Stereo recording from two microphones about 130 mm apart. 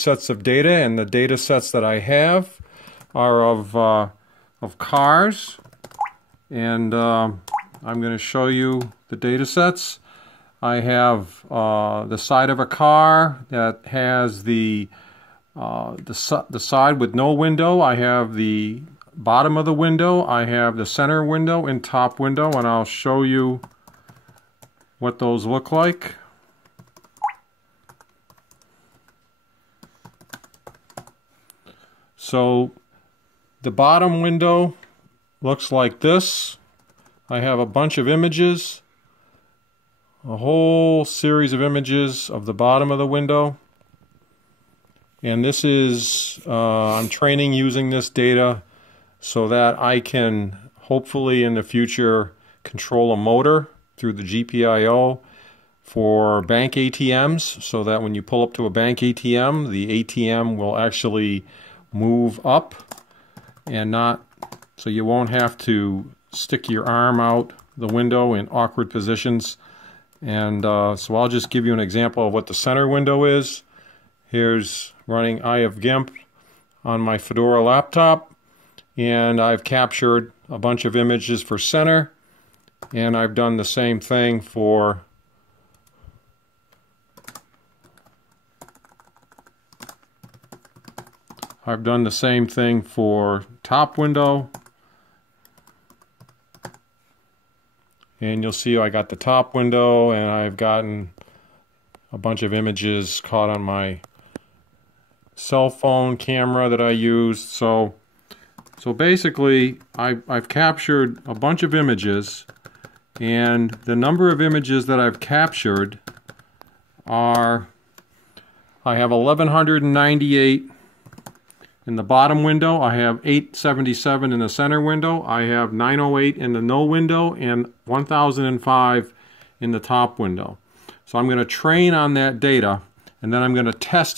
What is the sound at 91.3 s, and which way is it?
Speech, 60° left (ahead or behind).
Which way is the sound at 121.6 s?
55° left (ahead or behind).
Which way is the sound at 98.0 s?
70° left (ahead or behind).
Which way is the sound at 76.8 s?
75° left (ahead or behind).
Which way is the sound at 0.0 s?
90° left.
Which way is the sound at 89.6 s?
25° left (ahead or behind).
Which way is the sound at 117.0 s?
60° left (ahead or behind).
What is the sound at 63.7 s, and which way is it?
Speech, 55° left (ahead or behind).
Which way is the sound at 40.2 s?
65° left (ahead or behind).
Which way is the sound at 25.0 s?
45° left (ahead or behind).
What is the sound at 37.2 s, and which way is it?
Speech, 70° left (ahead or behind).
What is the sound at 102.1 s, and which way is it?
Speech, 90° left.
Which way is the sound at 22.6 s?
45° left (ahead or behind).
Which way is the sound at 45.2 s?
65° left (ahead or behind).